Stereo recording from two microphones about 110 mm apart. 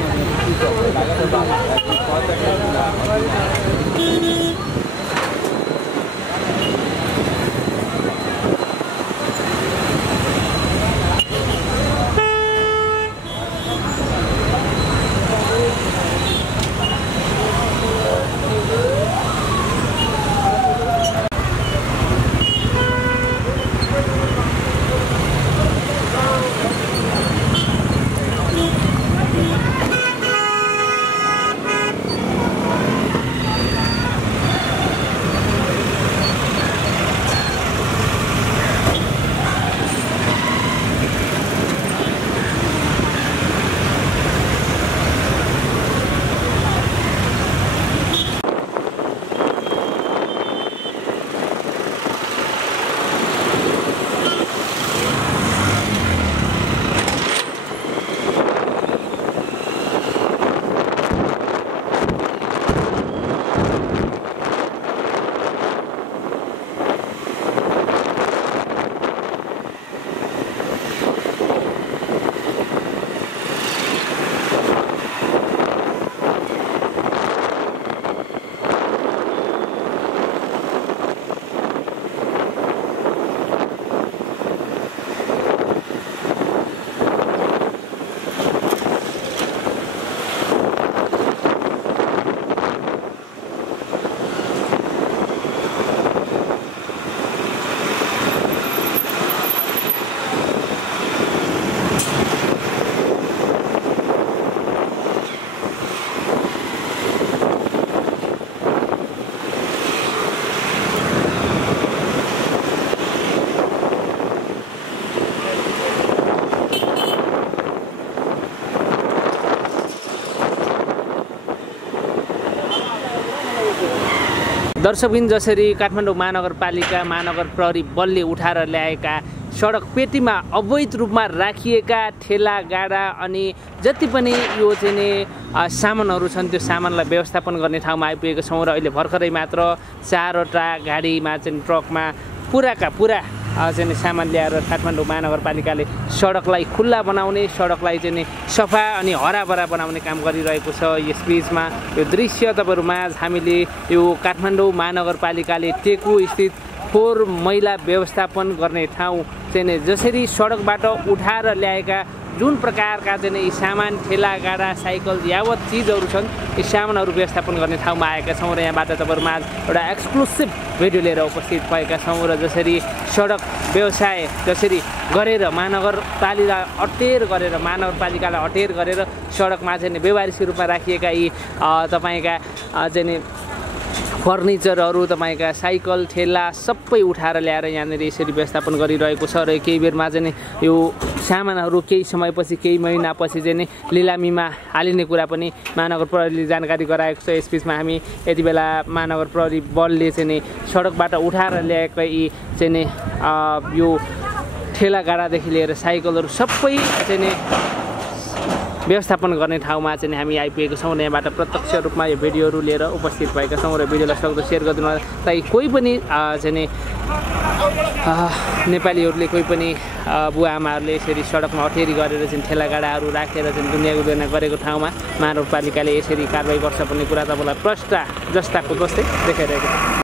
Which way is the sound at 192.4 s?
20° left (ahead or behind).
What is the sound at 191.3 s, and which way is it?
Speech, 15° left (ahead or behind).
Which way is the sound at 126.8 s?
10° right (ahead or behind).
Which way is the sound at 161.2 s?
20° left (ahead or behind).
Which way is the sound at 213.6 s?
10° left (ahead or behind).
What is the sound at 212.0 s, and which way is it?
Speech, 15° left (ahead or behind).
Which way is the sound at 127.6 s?
5° left (ahead or behind).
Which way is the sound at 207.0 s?
10° left (ahead or behind).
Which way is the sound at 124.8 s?
Centre (ahead or behind).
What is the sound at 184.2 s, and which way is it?
Speech, 15° left (ahead or behind).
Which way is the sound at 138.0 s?
5° left (ahead or behind).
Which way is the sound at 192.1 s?
30° left (ahead or behind).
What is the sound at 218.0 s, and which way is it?
Speech, centre (ahead or behind).